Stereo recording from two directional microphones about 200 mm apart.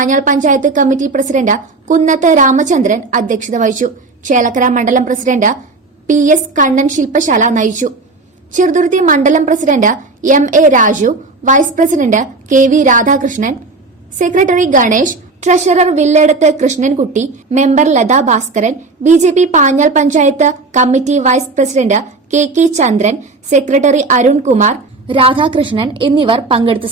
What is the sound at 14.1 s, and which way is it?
A woman's voice, 40° right (ahead or behind).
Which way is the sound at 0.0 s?
40° right (ahead or behind).